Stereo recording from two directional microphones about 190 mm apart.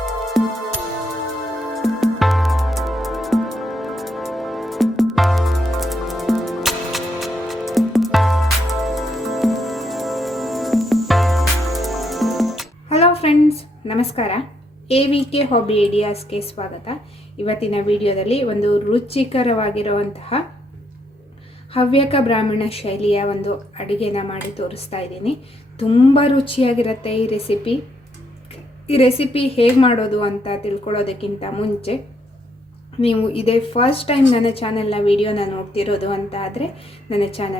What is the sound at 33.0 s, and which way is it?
A woman's voice, 30° left (ahead or behind).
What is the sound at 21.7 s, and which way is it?
A woman's voice, 30° left (ahead or behind).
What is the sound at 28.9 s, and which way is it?
A woman's voice, 30° left (ahead or behind).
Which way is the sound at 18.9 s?
30° left (ahead or behind).